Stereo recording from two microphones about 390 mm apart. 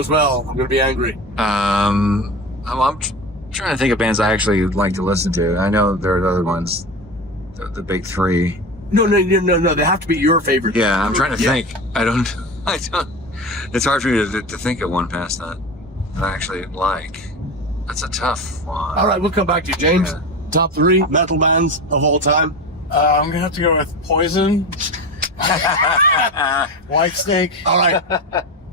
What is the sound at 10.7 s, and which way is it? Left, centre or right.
Speech, centre.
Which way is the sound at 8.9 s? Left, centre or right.
Right.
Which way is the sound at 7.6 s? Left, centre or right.
Centre.